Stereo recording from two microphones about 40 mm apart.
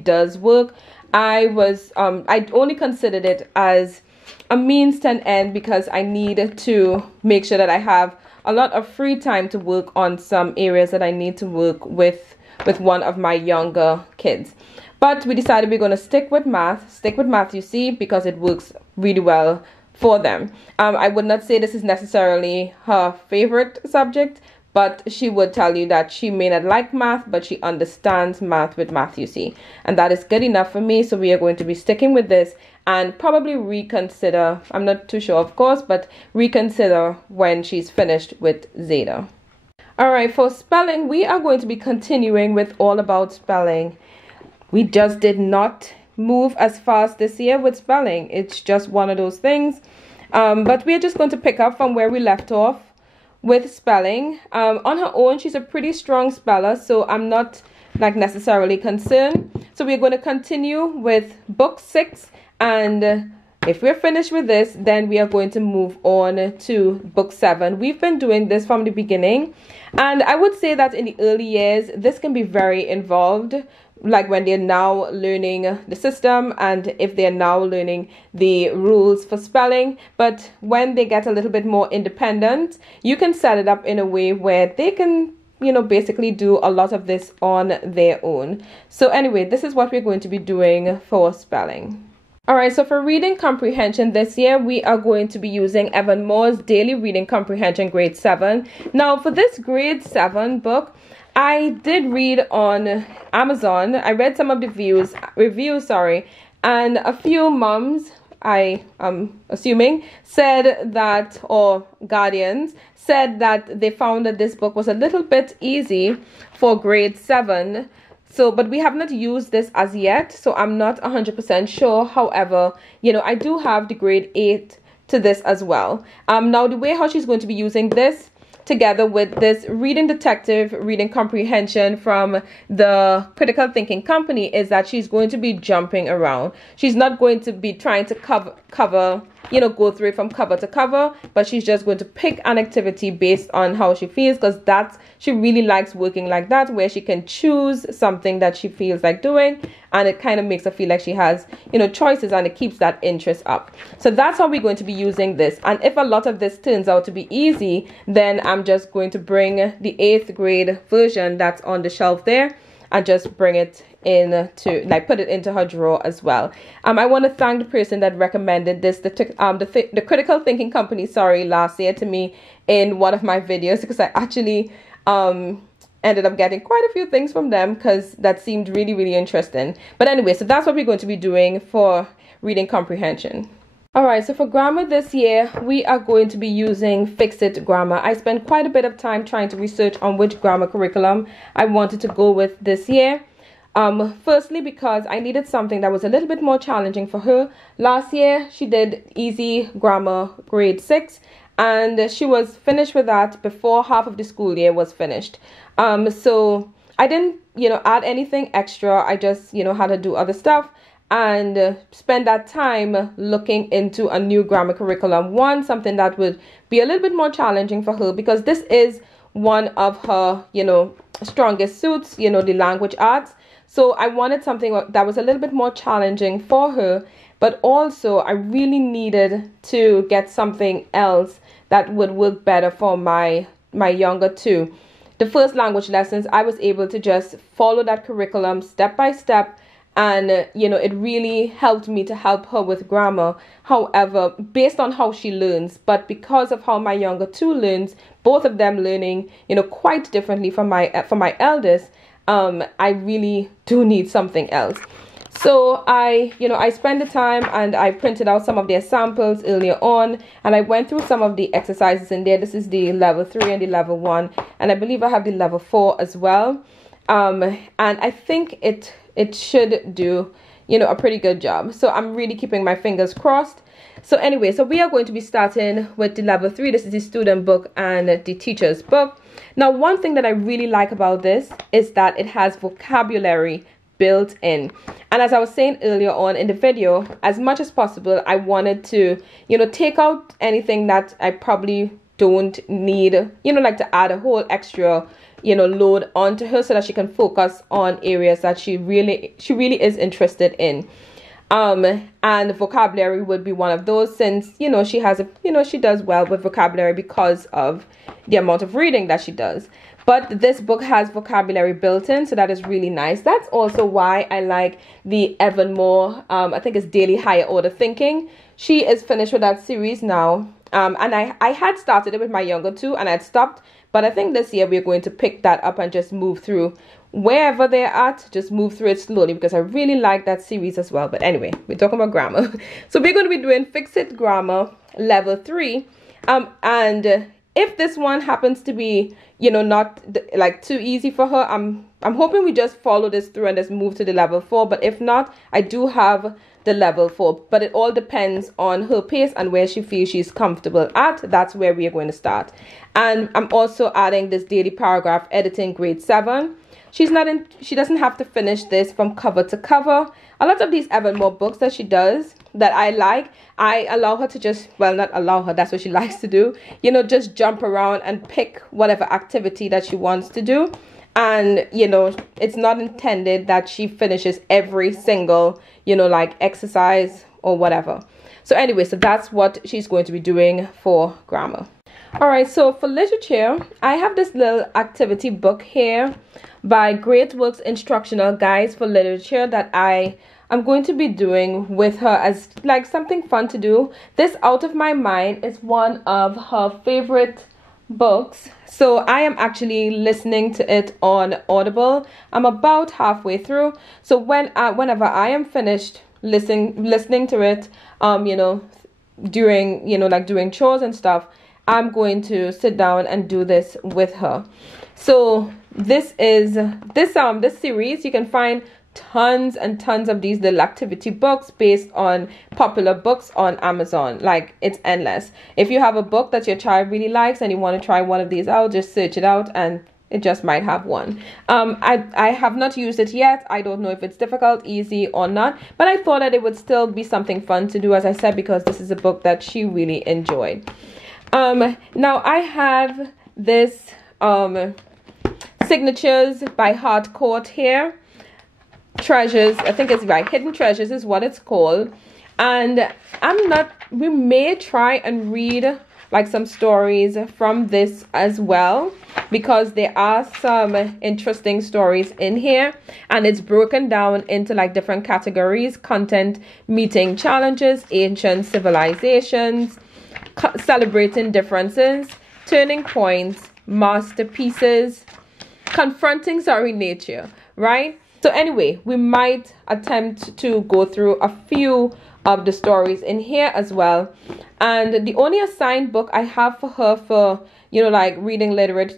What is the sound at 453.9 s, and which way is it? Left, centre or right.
Speech, centre.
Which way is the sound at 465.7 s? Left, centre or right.
Centre.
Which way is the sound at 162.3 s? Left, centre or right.
Centre.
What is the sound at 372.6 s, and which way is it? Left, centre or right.
A woman's voice, centre.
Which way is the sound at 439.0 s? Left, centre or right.
Centre.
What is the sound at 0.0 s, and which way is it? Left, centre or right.
A woman's voice, centre.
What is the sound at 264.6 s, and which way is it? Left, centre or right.
A woman's voice, centre.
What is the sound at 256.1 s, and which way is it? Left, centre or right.
A woman's voice, left.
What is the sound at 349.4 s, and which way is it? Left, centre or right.
A woman's voice, centre.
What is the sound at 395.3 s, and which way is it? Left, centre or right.
Speech, right.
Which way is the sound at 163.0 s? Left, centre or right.
Centre.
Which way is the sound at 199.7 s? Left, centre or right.
Centre.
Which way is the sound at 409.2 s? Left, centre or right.
Centre.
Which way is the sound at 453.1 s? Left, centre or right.
Right.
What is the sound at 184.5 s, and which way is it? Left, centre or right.
Speech, centre.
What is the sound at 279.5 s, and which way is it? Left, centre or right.
Speech, centre.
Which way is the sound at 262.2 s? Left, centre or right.
Centre.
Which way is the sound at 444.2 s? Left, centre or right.
Centre.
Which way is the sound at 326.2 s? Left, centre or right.
Centre.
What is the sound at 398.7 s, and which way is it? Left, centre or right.
Speech, centre.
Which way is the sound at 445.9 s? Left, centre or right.
Centre.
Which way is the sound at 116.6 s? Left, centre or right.
Centre.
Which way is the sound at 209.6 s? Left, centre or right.
Centre.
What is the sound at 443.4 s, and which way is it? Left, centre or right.
Speech, centre.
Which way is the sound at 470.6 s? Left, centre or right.
Centre.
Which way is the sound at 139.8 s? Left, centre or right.
Centre.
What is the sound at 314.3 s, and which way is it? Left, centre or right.
Speech, centre.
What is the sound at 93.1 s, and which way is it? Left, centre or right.
Speech, centre.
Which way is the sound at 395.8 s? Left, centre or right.
Right.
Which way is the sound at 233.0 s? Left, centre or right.
Centre.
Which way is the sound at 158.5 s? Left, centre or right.
Right.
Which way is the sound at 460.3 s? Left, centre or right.
Centre.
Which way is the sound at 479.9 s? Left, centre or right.
Right.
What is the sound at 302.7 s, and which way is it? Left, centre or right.
A woman's voice, centre.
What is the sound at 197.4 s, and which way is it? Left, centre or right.
Speech, centre.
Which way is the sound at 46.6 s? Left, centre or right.
Centre.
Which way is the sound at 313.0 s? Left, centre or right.
Left.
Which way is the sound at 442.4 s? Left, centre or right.
Centre.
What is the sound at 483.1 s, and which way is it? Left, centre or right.
A woman's voice, centre.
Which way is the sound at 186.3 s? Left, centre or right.
Centre.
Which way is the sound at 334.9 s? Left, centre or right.
Left.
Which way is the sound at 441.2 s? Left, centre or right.
Centre.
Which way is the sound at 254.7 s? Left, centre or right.
Right.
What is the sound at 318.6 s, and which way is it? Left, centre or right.
Speech, centre.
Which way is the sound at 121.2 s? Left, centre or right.
Right.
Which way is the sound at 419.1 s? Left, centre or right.
Centre.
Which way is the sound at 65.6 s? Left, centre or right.
Centre.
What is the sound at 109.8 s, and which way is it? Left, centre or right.
Speech, centre.